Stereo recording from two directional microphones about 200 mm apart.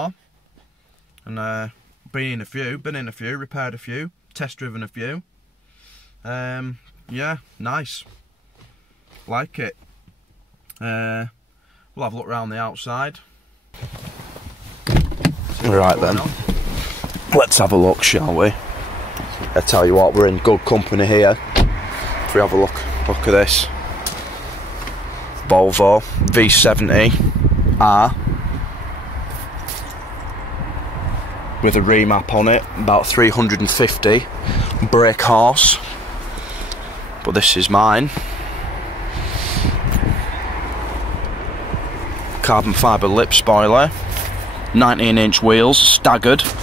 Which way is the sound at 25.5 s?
10° left (ahead or behind).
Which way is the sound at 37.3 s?
5° right (ahead or behind).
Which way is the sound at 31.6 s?
40° left (ahead or behind).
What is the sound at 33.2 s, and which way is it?
Speech, 15° left (ahead or behind).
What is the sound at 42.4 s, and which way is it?
Speech, 10° left (ahead or behind).